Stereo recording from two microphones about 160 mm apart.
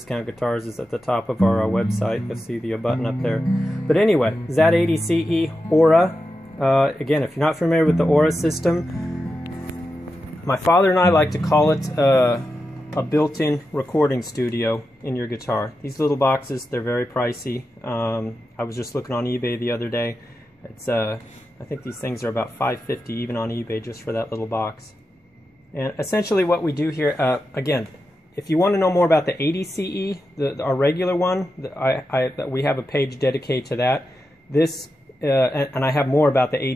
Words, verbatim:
Discount Guitars is at the top of our uh, website. You'll see the uh, button up there. But anyway, Z A D eighty C E Aura. Uh, again, if you're not familiar with the Aura system, my father and I like to call it uh, a built-in recording studio in your guitar. These little boxes, they're very pricey. Um, I was just looking on eBay the other day. It's uh, I think these things are about five fifty even on eBay just for that little box. And essentially what we do here, uh, again, if you want to know more about the eighty C E, the, the, our regular one, the, I, I, we have a page dedicated to that. This, uh, and, and I have more about the eighty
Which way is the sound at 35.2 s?
20° left (ahead or behind).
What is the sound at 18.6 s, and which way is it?
Speech, 15° left (ahead or behind).